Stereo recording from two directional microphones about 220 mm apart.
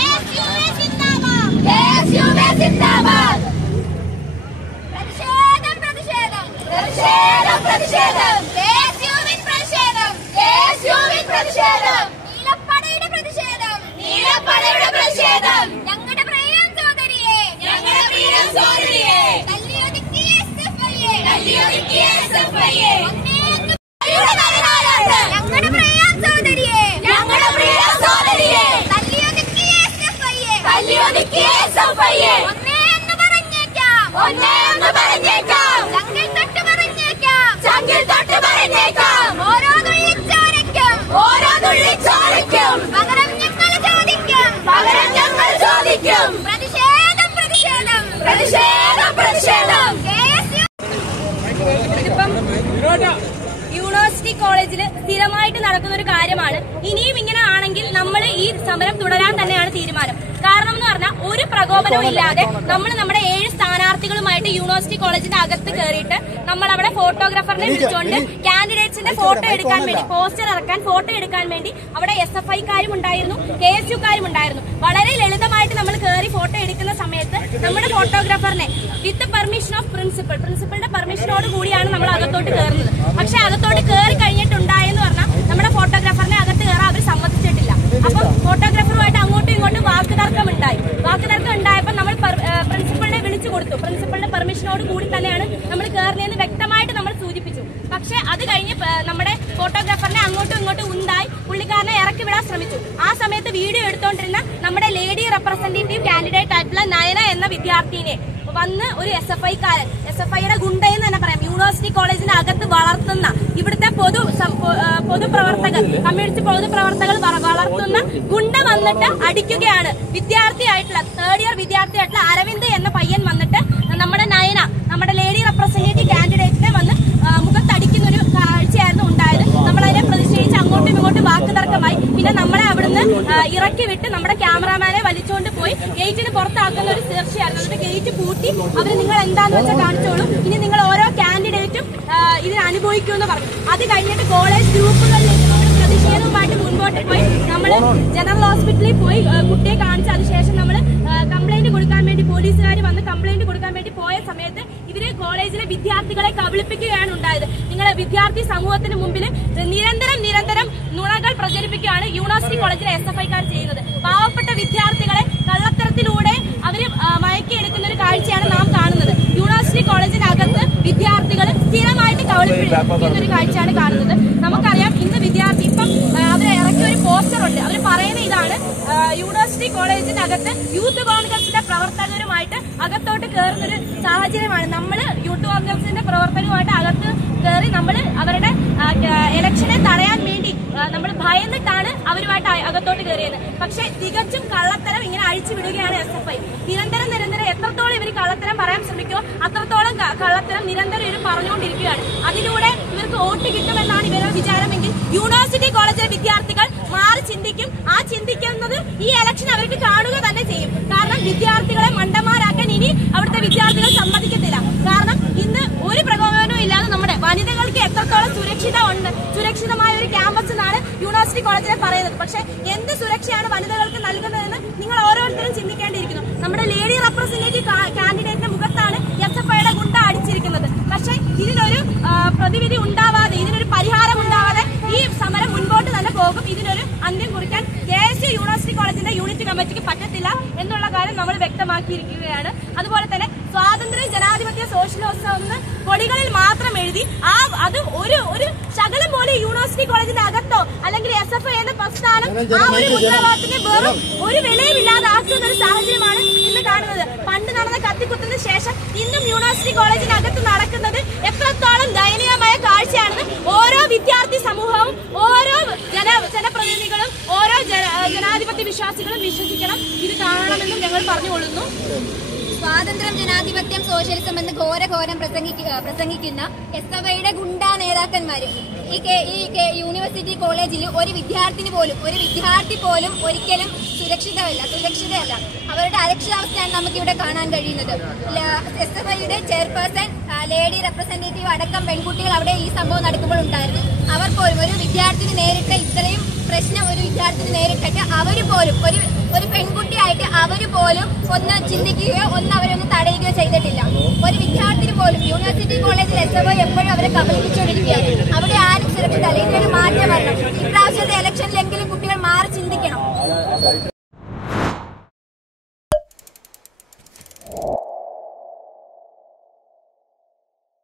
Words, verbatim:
University കോളേജിൽ സ്ഥിരമായിട്ട് നടക്കുന്ന ഒരു കാര്യമാണ്. ഇനിയും ഇങ്ങനെ ആണെങ്കിൽ നമ്മൾ ഈ സമരം തുടരാൻ തന്നെയാണ് തീരുമാനം. കാരണം എന്ന് പറഞ്ഞാൽ ഒരു പ്രകോപനവും ഇല്ലാതെ നമ്മൾ നമ്മുടെ ഏഴ് സ്ഥാനാർത്ഥികളുമായിട്ട് യൂണിവേഴ്സിറ്റി കോളേജിന്റെ അകത്ത് കയറിയിട്ട് നമ്മൾ അവിടെ ഫോട്ടോഗ്രാഫറിനെ വിളിച്ചുകൊണ്ട് കാൻഡിഡേറ്റ്സിന്റെ ഫോട്ടോ എടുക്കാൻ വേണ്ടി, പോസ്റ്റർ ഇറക്കാൻ ഫോട്ടോ എടുക്കാൻ വേണ്ടി അവിടെ എസ് എഫ് ഐക്കാരും ഉണ്ടായിരുന്നു, കെ എസ് യുക്കാരും ഉണ്ടായിരുന്നു. വളരെ ലളിതമായിട്ട് നമ്മൾ കയറി ഫോട്ടോ എടുക്കുന്ന സമയത്ത് നമ്മുടെ ഫോട്ടോഗ്രാഫറിനെ വിത്ത് പെർമിഷൻ ഓഫ് പ്രിൻസിപ്പൽ പ്രിൻസിപ്പലിന്റെ പെർമിഷനോട് കൂടിയാണ് നമ്മൾ അകത്തോട്ട് കയറുന്നത്. പക്ഷെ അകത്തോട്ട് കയറി കഴിഞ്ഞിട്ടുണ്ടായെന്ന് പറഞ്ഞാൽ നമ്മുടെ ഫോട്ടോഗ്രാഫറിനെ അകത്ത് കയറാൻ അവർ സമ്മതിച്ചിട്ടില്ല. അപ്പം ഫോട്ടോഗ്രാഫറുമായിട്ട് അങ്ങോട്ടും ഇങ്ങോട്ടും വാക്കുതർക്കം ഉണ്ടായി. വാക്കുതർക്കം ഉണ്ടായപ്പോൾ നമ്മൾ പ്രിൻസിപ്പളിനെ വിളിച്ചു കൊടുത്തു. പ്രിൻസിപ്പളിന്റെ പെർമിഷനോട് കൂടി തന്നെയാണ് നമ്മൾ കയറുന്നതെന്ന് വ്യക്തമായിട്ട് നമ്മൾ സൂചിപ്പിച്ചു. പക്ഷെ അത് കഴിഞ്ഞ് നമ്മുടെ ഫോട്ടോഗ്രാഫറിനെ അങ്ങോട്ടും ഇങ്ങോട്ടും ഉണ്ടായി പുള്ളിക്കാരനെ ഇറക്കി വിടാൻ ശ്രമിച്ചു. ആ സമയത്ത് വീഡിയോ എടുത്തോണ്ടിരുന്ന നമ്മുടെ ലേഡി റെപ്രസെന്റേറ്റീവ് കാൻഡിഡേറ്റ് ആയിട്ടുള്ള നയന എന്ന വിദ്യാർത്ഥിനെ വന്ന് ഒരു എസ് എഫ് ഐക്കാരൻ, എസ് എഫ് ഐയുടെ ഗുണ്ടയെന്ന് തന്നെ പറയാം, യൂണിവേഴ്സിറ്റി കോളേജിന്റെ അകത്ത് വളർത്തുന്ന, ഇവിടുത്തെ പൊതു പൊതുപ്രവർത്തകർ, കമ്മ്യൂണിസ്റ്റ് പൊതുപ്രവർത്തകർ വളർത്തുന്ന ഗുണ്ട വന്നിട്ട് അടിക്കുകയാണ്. വിദ്യാർത്ഥിയായിട്ടുള്ള തേർഡ് ഇയർ വിദ്യാർത്ഥിയായിട്ടുള്ള അരവിന്ദ് എന്ന പയ്യൻ വന്നിട്ട് നമ്മുടെ നയന, നമ്മുടെ ലേഡി റെപ്രസെന്റേറ്റീവ് കാൻഡിഡേറ്റിനെ വന്ന് മുഖത്തടിക്കുന്ന ഒരു കാഴ്ചയായിരുന്നു ഉണ്ടായത്. നമ്മളതിനെ പ്രതിഷേധിച്ച് അങ്ങോട്ടും ഇങ്ങോട്ടും വാക്കുതർക്കമായി. പിന്നെ നമ്മളെ അവിടുന്ന് ഇറക്കി വിട്ട് നമ്മുടെ ക്യാമറാമാനെ വലിച്ചുകൊണ്ട് പോയി ഗേറ്റിന് പുറത്താക്കുന്ന ഒരു തീർച്ചയായിരുന്നു. എന്നിട്ട് ഗേറ്റ് പൂട്ടി അവര് നിങ്ങൾ എന്താന്ന് വെച്ചാൽ കാണിച്ചോളൂ, ഇനി നിങ്ങൾ ഓരോ കാൻഡിഡേറ്റും ഇതിന് അനുഭവിക്കുമെന്ന് പറഞ്ഞു. അത് കഴിഞ്ഞിട്ട് കോളേജ് ഗ്രൂപ്പുകളിലേക്ക് നമ്മൾ പ്രതിഷേധവുമായിട്ട് മുൻപോട്ട് പോയി. നമ്മൾ ജനറൽ ഹോസ്പിറ്റലിൽ പോയി കുട്ടിയെ കാണിച്ച് അതിനുശേഷം നമ്മൾ കംപ്ലൈന്റ് കൊടുക്കാൻ വേണ്ടി പോലീസുകാർ വന്ന് കംപ്ലൈന്റ് കൊടുക്കാൻ വേണ്ടി പോയ സമയത്ത് ഇവര് കോളേജിലെ വിദ്യാർത്ഥികളെ കബളിപ്പിക്കുകയാണ് ഉണ്ടായത്. നിങ്ങളെ വിദ്യാർത്ഥി സമൂഹത്തിന് മുമ്പിൽ നിരന്തരം നിരന്തരം നുണകൾ പ്രചരിപ്പിക്കുകയാണ് യൂണിവേഴ്സിറ്റി കോളേജിലെ എസ് എഫ് ഐക്കാർ ചെയ്യുന്നത്. പാവപ്പെട്ട വിദ്യാർത്ഥികളെ കള്ളത്തരത്തിലൂടെ അവർ മയക്കിയെടുക്കുന്ന ഒരു കാഴ്ചയാണ് നാം കാണുന്നത്. യൂണിവേഴ്സിറ്റി കോളേജിനകത്ത് വിദ്യാർത്ഥികൾ സ്ഥിരമായിട്ട് കവളിപ്പിടിക്കുന്ന ഒരു കാഴ്ചയാണ് കാണുന്നത്. നമുക്കറിയാം ഇന്ന് വിദ്യാർത്ഥി ഇപ്പം അവർ ഇറക്കിയ ഒരു പോസ്റ്റർ ഉണ്ട്. അവർ പറയുന്ന ഇതാണ്, യൂണിവേഴ്സിറ്റി കോളേജിനകത്ത് യൂത്ത് കോൺഗ്രസിന്റെ പ്രവർത്തകരുമായിട്ട് അകത്തോട്ട് കയറുന്നൊരു സാഹചര്യമാണ്. നമ്മൾ യൂത്ത് കോൺഗ്രസിന്റെ പ്രവർത്തകരുമായിട്ട് അകത്ത് കയറി നമ്മൾ അവരുടെ ഇലക്ഷനെ തടയാൻ വേണ്ടി നമ്മൾ ഭയന്നിട്ടാണ് അവരുമായിട്ട് അകത്തോട്ട് കയറിയത്. പക്ഷെ തികച്ചും കള്ളത്തരം ഇങ്ങനെ അഴിച്ചു വിടുകയാണ് എസ് എഫ് ഐ. നിരന്തരം നിരന്തരം എത്രത്തോളം ഇവർ കള്ളത്തരം പറയാൻ ശ്രമിക്കുമോ അത്രത്തോളം കള്ളത്തരം നിരന്തരം ഇവർ പറഞ്ഞുകൊണ്ടിരിക്കുകയാണ്. അതിലൂടെ ഇവർക്ക് വോട്ട് കിട്ടുമെന്നാണ് ഇവരുടെ വിചാരമെങ്കിൽ യൂണിവേഴ്സിറ്റി കോളേജിലെ വിദ്യാർത്ഥികൾ മാറി ചിന്തിക്കും. ആ ചിന്തിക്കുന്നത് ഈ ഇലക്ഷൻ അവർക്ക് കാണുക തന്നെ ചെയ്യും. കാരണം വിദ്യാർത്ഥികളെ മണ്ടന്മാരാക്കാൻ ഇനി അവിടുത്തെ വിദ്യാർത്ഥികൾ സമ്മതിക്കത്തില്ല. കാരണം ഇന്ന് ഒരു പ്രകോപനവും ഇല്ലാതെ നമ്മുടെ വനിതകൾക്ക് എത്രത്തോളം സുരക്ഷിതമുണ്ട്, സുരക്ഷിതമായ ഒരു ക്യാമ്പസ് എന്നാണ് യൂണിവേഴ്സിറ്റി കോളേജിലെ പറയുന്നത്. പക്ഷെ എന്ത് സുരക്ഷയാണ് വനിതകൾക്ക് നൽകുന്നതെന്ന് നിങ്ങൾ ഓരോരുത്തരും ചിന്തിക്കേണ്ടിയിരിക്കുന്നു. നമ്മുടെ ലേഡി റെപ്രസെന്റേറ്റീവ് കാൻഡിഡേറ്റിന്റെ മുഖത്താണ് എസ് എഫ് ഐയുടെ ഗുണ്ട അടിച്ചിരിക്കുന്നത്. പക്ഷെ ഇതിനൊരു പ്രതിവിധി ഉണ്ടാവാതെ, ഇതിനൊരു പരിഹാരം ഉണ്ടാവാതെ ഈ സമരം മുൻപോട്ട് തന്നെ പോകും. ഇതിനൊരു അന്ത്യം കുറിക്കാൻ കെ എസ് യു യൂണിവേഴ്സിറ്റി കോളേജിന്റെ യൂണിറ്റ് കമ്മിറ്റിക്ക് പറ്റത്തില്ല എന്നുള്ള കാര്യം നമ്മൾ വ്യക്തമാക്കിയിരിക്കുകയാണ്. അതുപോലെ തന്നെ സ്വാതന്ത്ര്യ ജനാധിപത്യ സോഷ്യലിസം എന്ന് കൊടികളിൽ മാത്രം എഴുതി ആ അത് ഒരു ഒരു ശകലം പോലെ യൂണിവേഴ്സിറ്റി കോളേജിന്റെ അകത്തോ അല്ലെങ്കിൽ എസ് എഫ് ഐ എന്ന പ്രസ്ഥാനം ആ ഒരു മുദ്രാവാക്യത്തിന് വെറും ഒരു വിലയുമില്ലാതാക്കുന്ന ഒരു സാഹചര്യമാണ് ഇന്ന് കാണുന്നത്. പണ്ട് നടന്ന കത്തിക്കുത്തിന് ശേഷം ഇന്നും യൂണിവേഴ്സിറ്റി കോളേജിനകത്ത് നടക്കുന്നത് എത്രത്തോളം ദയനീയമായ കാഴ്ചയാണെന്ന് ഓരോ വിദ്യാർത്ഥി സമൂഹവും ഓരോ ജന ജനപ്രതിനിധികളും ഓരോ ജനാധിപത്യ വിശ്വാസികളും വിശ്വസിക്കണം. ഇത് കാണണമെന്നും ഞങ്ങൾ പറഞ്ഞുകൊള്ളുന്നു. സ്വാതന്ത്ര്യം, ജനാധിപത്യം, സോഷ്യലിസം എന്ന് ഘോരഘോരം പ്രസംഗിക്കുന്ന എസ് എഫ് ഐയുടെ ഗുണ്ടാ നേതാക്കന്മാര് ഈ യൂണിവേഴ്സിറ്റി കോളേജിൽ ഒരു വിദ്യാർത്ഥിനി പോലും ഒരു വിദ്യാർത്ഥി പോലും ഒരിക്കലും സുരക്ഷിതമല്ല സുരക്ഷിതമല്ല അവരുടെ അരക്ഷിതാവസ്ഥയാണ് നമുക്കിവിടെ കാണാൻ കഴിയുന്നത്. എസ് എഫ് ഐയുടെ ചെയർപേഴ്സൺ, ലേഡി റെപ്രസെന്റേറ്റീവ് അടക്കം പെൺകുട്ടികൾ അവിടെ ഈ സംഭവം നടക്കുമ്പോൾ ഉണ്ടായിരുന്നു. അവർ പോലും ഒരു വിദ്യാർത്ഥിനി നേരിട്ട ഇത്രയും പ്രശ്നം ഒരു വിദ്യാർത്ഥിനി നേരിട്ടിട്ട് അവര് പോലും ഒരു ഒരു പെൺകുട്ടിയായിട്ട് അവര് പോലും ഒന്ന് ചിന്തിക്കുകയോ ഒന്ന് അവരൊന്ന് തടയുകയോ ചെയ്തിട്ടില്ല. ഒരു വിദ്യാർത്ഥിനി പോലും യൂണിവേഴ്സിറ്റി കോളേജിൽ എസ് എഫ് ഐ എപ്പോഴും അവരെ കബളിപ്പിച്ചുകൊണ്ടിരിക്കുകയാണ്. അവിടെ ആരും സുരക്ഷിതമല്ല. ഇതിനൊരു മാറ്റം വരണം. ഇപ്രാവശ്യത്തെ ഇലക്ഷനിലെങ്കിലും കുട്ടികൾ മാറി ചിന്തിക്കണം.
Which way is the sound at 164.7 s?
Centre (ahead or behind).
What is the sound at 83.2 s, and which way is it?
Vehicle, 5° left (ahead or behind).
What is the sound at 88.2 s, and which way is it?
Speech, 5° left (ahead or behind).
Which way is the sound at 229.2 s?
10° left (ahead or behind).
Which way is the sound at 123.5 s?
5° left (ahead or behind).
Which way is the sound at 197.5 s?
10° left (ahead or behind).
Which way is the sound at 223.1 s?
10° left (ahead or behind).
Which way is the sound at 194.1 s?
10° left (ahead or behind).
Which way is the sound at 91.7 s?
5° left (ahead or behind).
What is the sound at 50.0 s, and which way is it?
Vehicle, 5° left (ahead or behind).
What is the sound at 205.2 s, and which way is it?
Speech, 10° left (ahead or behind).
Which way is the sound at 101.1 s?
5° left (ahead or behind).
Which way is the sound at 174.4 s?
Centre (ahead or behind).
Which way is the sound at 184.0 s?
10° left (ahead or behind).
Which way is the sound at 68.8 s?
10° left (ahead or behind).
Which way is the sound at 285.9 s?
5° left (ahead or behind).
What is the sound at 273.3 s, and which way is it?
Speech, centre (ahead or behind).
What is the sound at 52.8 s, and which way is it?
Vehicle, 45° left (ahead or behind).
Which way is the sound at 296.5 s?
5° left (ahead or behind).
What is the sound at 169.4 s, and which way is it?
Vehicle, centre (ahead or behind).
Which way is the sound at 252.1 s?
15° left (ahead or behind).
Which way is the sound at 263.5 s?
5° left (ahead or behind).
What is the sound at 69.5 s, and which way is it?
A woman's voice, 10° left (ahead or behind).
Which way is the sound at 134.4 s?
5° left (ahead or behind).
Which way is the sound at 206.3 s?
10° left (ahead or behind).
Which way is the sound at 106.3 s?
Centre (ahead or behind).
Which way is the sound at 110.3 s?
10° left (ahead or behind).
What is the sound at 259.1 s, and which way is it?
Speech, 5° left (ahead or behind).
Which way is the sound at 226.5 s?
10° left (ahead or behind).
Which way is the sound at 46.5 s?
Centre (ahead or behind).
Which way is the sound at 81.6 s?
Centre (ahead or behind).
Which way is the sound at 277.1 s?
5° left (ahead or behind).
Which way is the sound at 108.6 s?
10° left (ahead or behind).